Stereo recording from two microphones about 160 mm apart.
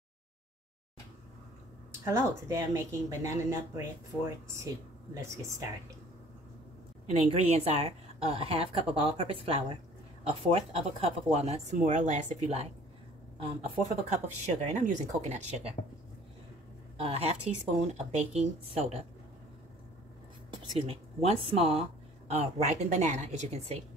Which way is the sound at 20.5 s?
35° right (ahead or behind).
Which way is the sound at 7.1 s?
40° right (ahead or behind).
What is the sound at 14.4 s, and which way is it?
Speech, 50° right (ahead or behind).